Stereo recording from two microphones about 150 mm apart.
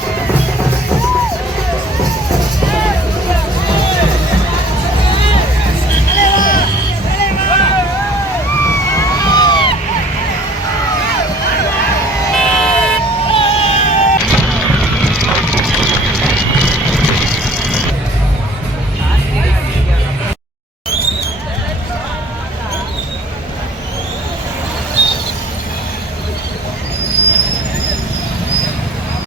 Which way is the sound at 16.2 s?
Centre (ahead or behind).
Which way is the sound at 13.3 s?
40° left (ahead or behind).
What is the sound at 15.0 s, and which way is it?
Music, centre (ahead or behind).